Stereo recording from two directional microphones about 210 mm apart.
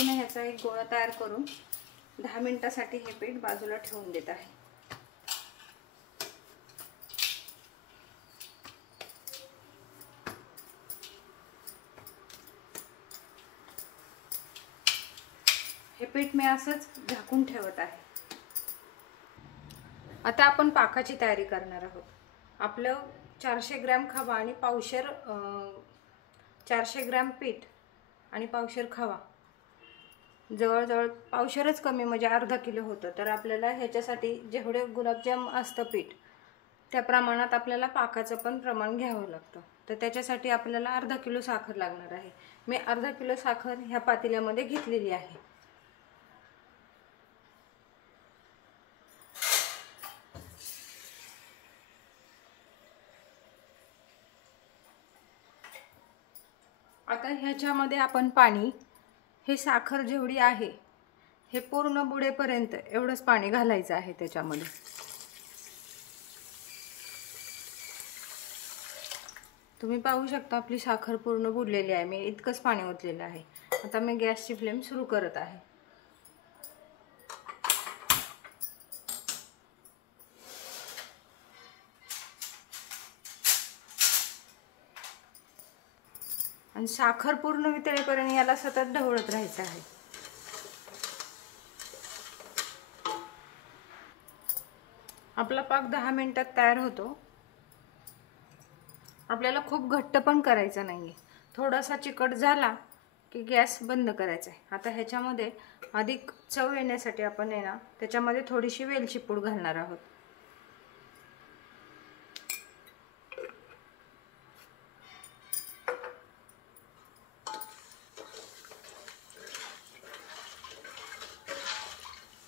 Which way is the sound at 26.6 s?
50° left (ahead or behind).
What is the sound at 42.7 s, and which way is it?
A woman's voice, 30° left (ahead or behind).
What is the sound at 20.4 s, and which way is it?
Speech, 45° left (ahead or behind).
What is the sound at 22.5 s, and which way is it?
Speech, 50° left (ahead or behind).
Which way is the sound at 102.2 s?
55° left (ahead or behind).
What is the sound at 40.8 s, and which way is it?
A woman's voice, 50° left (ahead or behind).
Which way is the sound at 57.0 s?
45° left (ahead or behind).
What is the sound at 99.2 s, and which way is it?
A woman's voice, 55° left (ahead or behind).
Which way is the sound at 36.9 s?
45° left (ahead or behind).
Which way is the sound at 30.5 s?
50° left (ahead or behind).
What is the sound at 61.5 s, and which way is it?
A woman's voice, 55° left (ahead or behind).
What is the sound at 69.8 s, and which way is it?
A woman's voice, 55° left (ahead or behind).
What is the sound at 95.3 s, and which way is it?
A woman's voice, 55° left (ahead or behind).